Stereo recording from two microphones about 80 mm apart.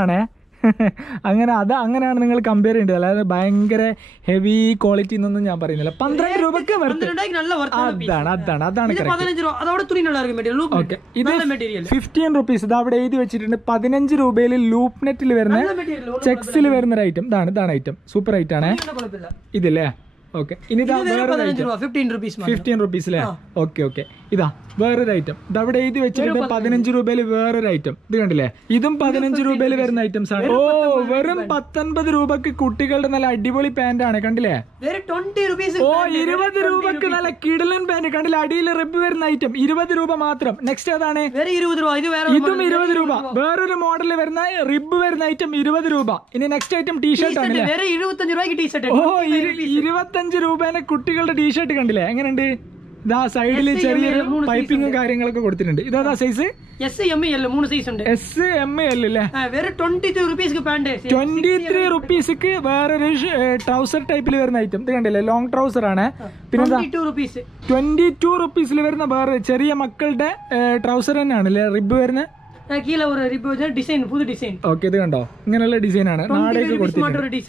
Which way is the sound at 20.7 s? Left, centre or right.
Left.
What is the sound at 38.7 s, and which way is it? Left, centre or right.
A woman's voice, left.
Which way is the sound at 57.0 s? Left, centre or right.
Centre.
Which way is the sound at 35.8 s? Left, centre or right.
Left.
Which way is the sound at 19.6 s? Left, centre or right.
Left.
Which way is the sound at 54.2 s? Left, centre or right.
Centre.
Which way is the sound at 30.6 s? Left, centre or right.
Left.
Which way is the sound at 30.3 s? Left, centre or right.
Centre.